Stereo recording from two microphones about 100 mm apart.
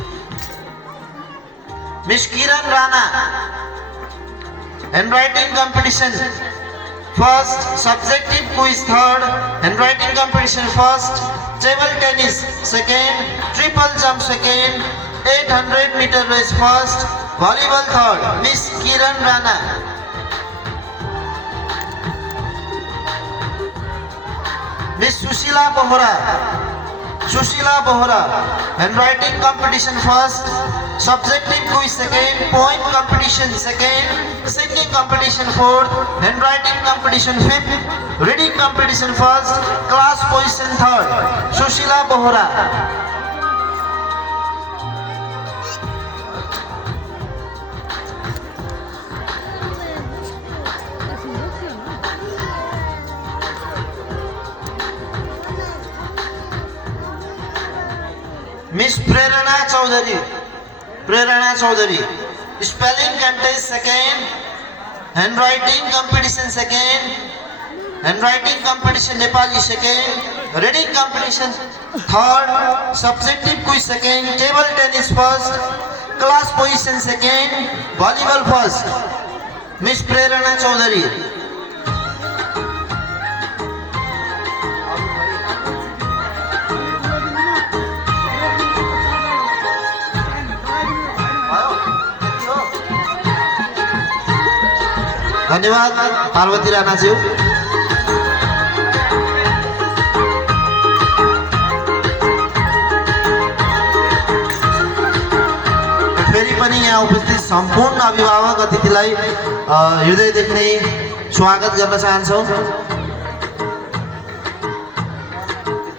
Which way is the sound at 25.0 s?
25° right (ahead or behind).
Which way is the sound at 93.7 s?
30° right (ahead or behind).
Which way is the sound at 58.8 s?
25° right (ahead or behind).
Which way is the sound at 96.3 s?
25° right (ahead or behind).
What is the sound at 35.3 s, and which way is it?
A man's voice, 25° right (ahead or behind).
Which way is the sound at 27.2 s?
25° right (ahead or behind).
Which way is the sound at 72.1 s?
25° right (ahead or behind).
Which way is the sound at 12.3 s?
25° right (ahead or behind).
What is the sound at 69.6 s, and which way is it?
A man's voice, 25° right (ahead or behind).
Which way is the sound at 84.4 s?
25° right (ahead or behind).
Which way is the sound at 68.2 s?
25° right (ahead or behind).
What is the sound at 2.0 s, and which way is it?
Music, 25° right (ahead or behind).